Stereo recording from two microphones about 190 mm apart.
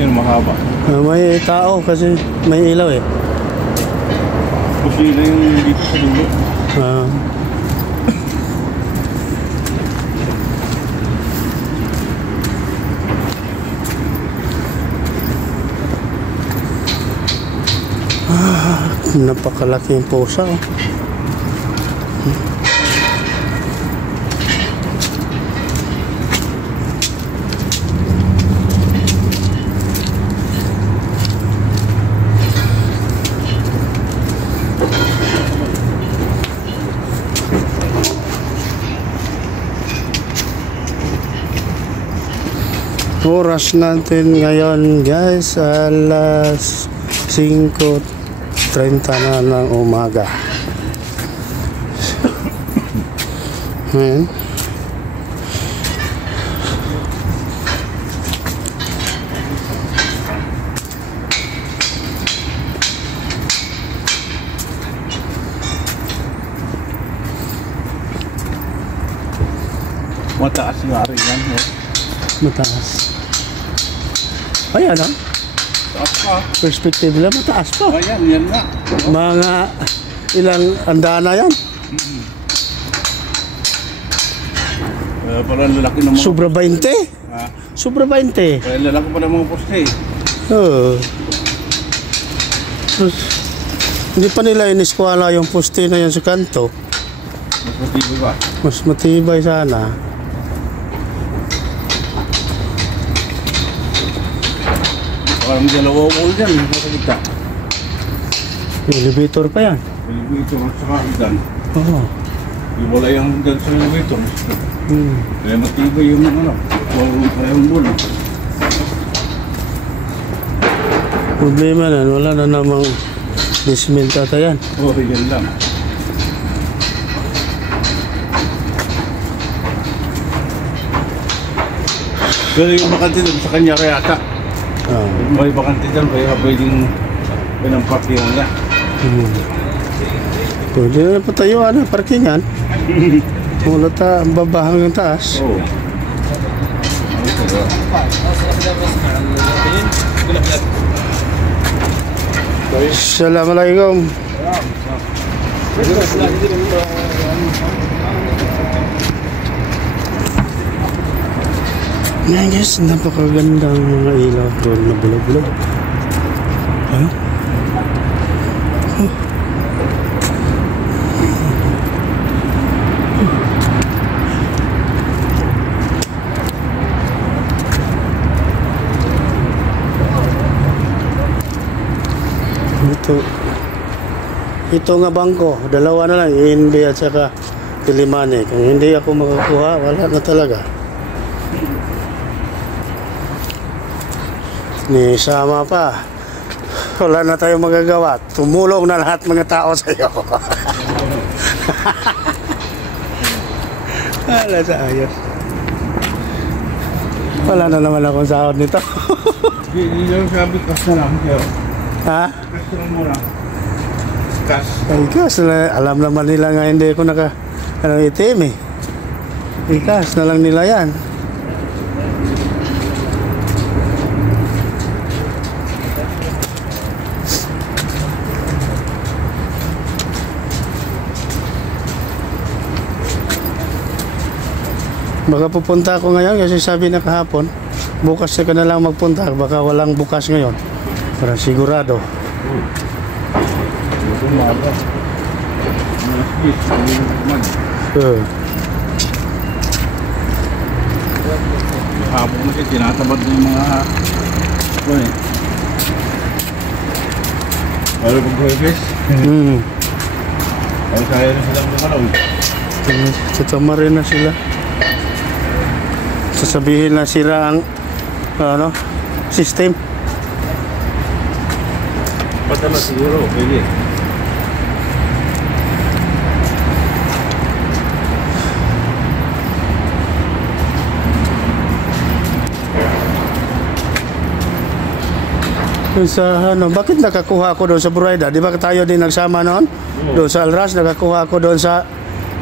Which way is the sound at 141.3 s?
15° right (ahead or behind).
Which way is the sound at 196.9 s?
15° right (ahead or behind).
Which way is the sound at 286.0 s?
30° right (ahead or behind).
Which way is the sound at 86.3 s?
40° right (ahead or behind).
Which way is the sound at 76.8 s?
45° right (ahead or behind).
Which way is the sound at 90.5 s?
35° right (ahead or behind).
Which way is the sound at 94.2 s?
30° right (ahead or behind).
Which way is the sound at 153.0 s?
10° right (ahead or behind).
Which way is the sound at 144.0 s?
25° right (ahead or behind).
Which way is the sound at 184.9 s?
35° right (ahead or behind).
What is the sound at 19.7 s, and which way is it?
Speech, 20° right (ahead or behind).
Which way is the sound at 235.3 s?
25° right (ahead or behind).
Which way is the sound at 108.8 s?
35° right (ahead or behind).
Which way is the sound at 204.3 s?
40° right (ahead or behind).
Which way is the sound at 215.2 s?
20° right (ahead or behind).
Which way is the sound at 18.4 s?
20° right (ahead or behind).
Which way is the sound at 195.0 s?
25° right (ahead or behind).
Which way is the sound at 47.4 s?
15° right (ahead or behind).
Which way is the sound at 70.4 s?
20° left (ahead or behind).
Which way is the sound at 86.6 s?
30° right (ahead or behind).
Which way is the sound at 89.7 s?
40° left (ahead or behind).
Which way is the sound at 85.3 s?
50° left (ahead or behind).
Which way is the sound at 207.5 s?
30° right (ahead or behind).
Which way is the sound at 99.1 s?
30° right (ahead or behind).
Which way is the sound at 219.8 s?
20° right (ahead or behind).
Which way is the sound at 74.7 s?
50° right (ahead or behind).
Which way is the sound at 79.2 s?
40° right (ahead or behind).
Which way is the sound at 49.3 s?
25° right (ahead or behind).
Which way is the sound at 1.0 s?
25° right (ahead or behind).